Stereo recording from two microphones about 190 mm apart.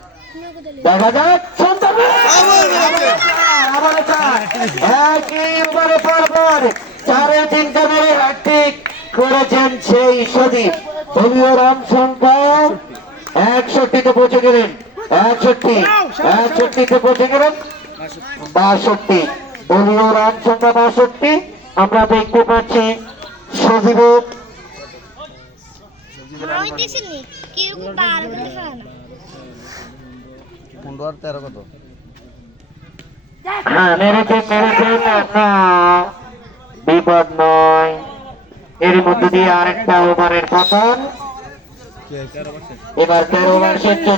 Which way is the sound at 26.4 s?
30° right (ahead or behind).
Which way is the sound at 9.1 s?
20° left (ahead or behind).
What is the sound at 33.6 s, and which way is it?
Speech, centre (ahead or behind).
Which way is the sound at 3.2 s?
15° right (ahead or behind).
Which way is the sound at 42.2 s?
50° left (ahead or behind).